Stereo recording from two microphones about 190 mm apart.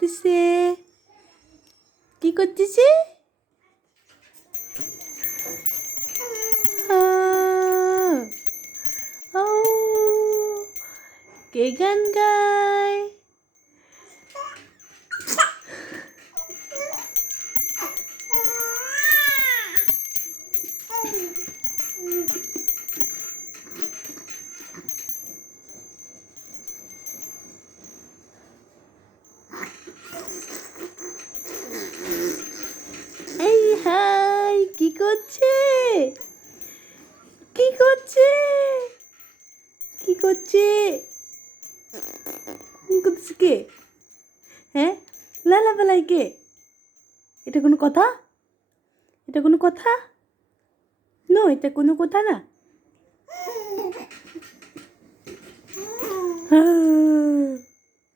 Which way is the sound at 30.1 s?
15° left (ahead or behind).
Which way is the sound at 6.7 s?
Centre (ahead or behind).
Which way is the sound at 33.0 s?
10° left (ahead or behind).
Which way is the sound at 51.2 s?
15° left (ahead or behind).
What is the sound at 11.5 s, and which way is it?
Speech, 5° left (ahead or behind).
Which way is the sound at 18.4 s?
15° left (ahead or behind).